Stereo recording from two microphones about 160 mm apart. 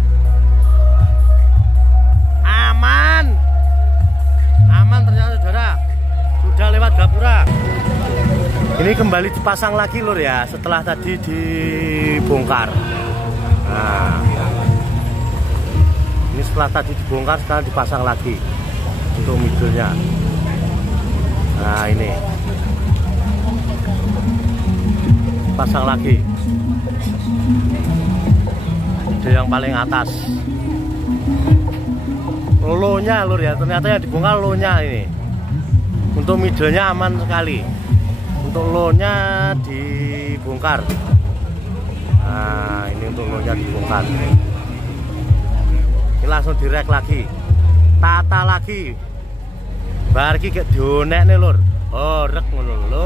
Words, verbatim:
Aman. Aman ternyata saudara. Sudah lewat Gapura. Ini kembali dipasang lagi lur ya, setelah tadi dibongkar. Nah, ini setelah tadi dibongkar sekarang dipasang lagi untuk middle-nya. Nah ini pasang lagi itu yang paling atas. Low-nya lur ya, ternyata yang dibongkar low-nya ini. Untuk middle-nya aman sekali. Untuk low-nya dibongkar. Nah ini untuk low-nya dibongkar. Ini langsung direk lagi, tata lagi. Bar iki gek dionek nih lur. Oh rek ngono lho.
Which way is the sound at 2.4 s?
5° right (ahead or behind).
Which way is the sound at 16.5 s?
20° right (ahead or behind).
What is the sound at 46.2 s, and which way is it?
Speech, 10° right (ahead or behind).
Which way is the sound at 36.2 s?
Centre (ahead or behind).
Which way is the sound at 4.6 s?
5° right (ahead or behind).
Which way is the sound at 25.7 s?
15° right (ahead or behind).